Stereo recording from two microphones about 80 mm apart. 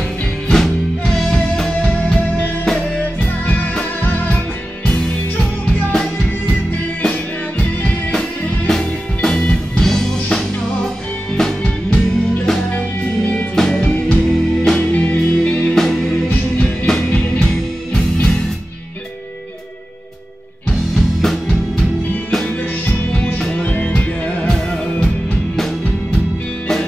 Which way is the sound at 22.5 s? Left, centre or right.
Left.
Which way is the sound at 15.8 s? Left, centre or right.
Centre.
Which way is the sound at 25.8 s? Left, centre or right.
Centre.